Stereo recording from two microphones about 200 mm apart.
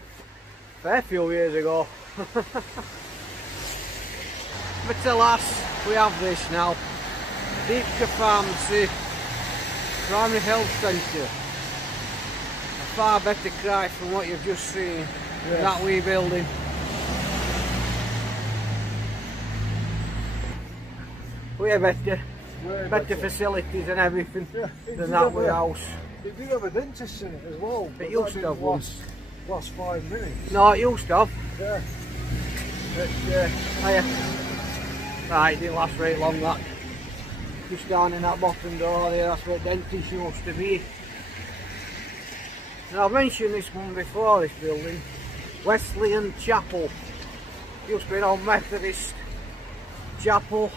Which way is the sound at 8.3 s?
Centre (ahead or behind).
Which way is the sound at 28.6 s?
20° left (ahead or behind).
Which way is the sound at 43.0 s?
10° right (ahead or behind).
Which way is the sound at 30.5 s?
5° right (ahead or behind).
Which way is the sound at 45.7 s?
10° right (ahead or behind).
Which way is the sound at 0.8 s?
10° right (ahead or behind).